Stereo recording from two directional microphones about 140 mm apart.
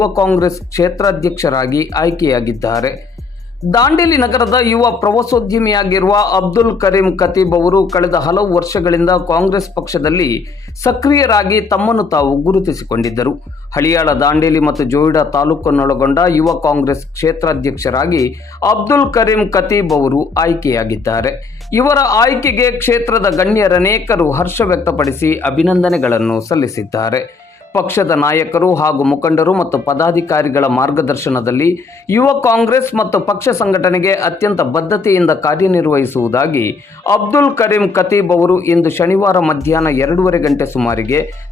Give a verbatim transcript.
ಯುವ ಕಾಂಗ್ರೆಸ್ ಕ್ಷೇತ್ರಾಧ್ಯಕ್ಷರಾಗಿ ಆಯ್ಕೆಯಾಗಿದ್ದಾರೆ. ದಾಂಡೇಲಿ ನಗರದ ಯುವ ಪ್ರವಾಸೋದ್ಯಮಿಯಾಗಿರುವ ಅಬ್ದುಲ್ ಕರೀಂ ಖತೀಬ್ ಅವರು ಕಳೆದ ಹಲವು ವರ್ಷಗಳಿಂದ ಕಾಂಗ್ರೆಸ್ ಪಕ್ಷದಲ್ಲಿ ಸಕ್ರಿಯರಾಗಿ ತಮ್ಮನ್ನು ತಾವು ಗುರುತಿಸಿಕೊಂಡಿದ್ದರು. ಹಳಿಯಾಳ, ದಾಂಡೇಲಿ ಮತ್ತು ಜೋಯಿಡಾ ತಾಲೂಕನ್ನೊಳಗೊಂಡ ಯುವ ಕಾಂಗ್ರೆಸ್ ಕ್ಷೇತ್ರಾಧ್ಯಕ್ಷರಾಗಿ ಅಬ್ದುಲ್ ಕರೀಂ ಖತೀಬ್ ಅವರು ಆಯ್ಕೆಯಾಗಿದ್ದಾರೆ. ಇವರ ಆಯ್ಕೆಗೆ ಕ್ಷೇತ್ರದ ಗಣ್ಯರನೇಕರು ಹರ್ಷ ವ್ಯಕ್ತಪಡಿಸಿ ಅಭಿನಂದನೆಗಳನ್ನು ಸಲ್ಲಿಸಿದ್ದಾರೆ. ಪಕ್ಷದ ನಾಯಕರು ಹಾಗೂ ಮುಖಂಡರು ಮತ್ತು ಪದಾಧಿಕಾರಿಗಳ ಮಾರ್ಗದರ್ಶನದಲ್ಲಿ ಯುವ ಕಾಂಗ್ರೆಸ್ ಮತ್ತು ಪಕ್ಷ ಸಂಘಟನೆಗೆ ಅತ್ಯಂತ ಬದ್ಧತೆಯಿಂದ ಕಾರ್ಯನಿರ್ವಹಿಸುವುದಾಗಿ ಅಬ್ದುಲ್ ಕರೀಂ ಖತೀಬ್ ಅವರು ಇಂದು ಶನಿವಾರ ಮಧ್ಯಾಹ್ನ ಎರಡೂವರೆ ಗಂಟೆ ಸುಮಾರಿಗೆ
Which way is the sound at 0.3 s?
25° left (ahead or behind).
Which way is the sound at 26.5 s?
25° left (ahead or behind).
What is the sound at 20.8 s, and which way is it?
A man's voice, 20° left (ahead or behind).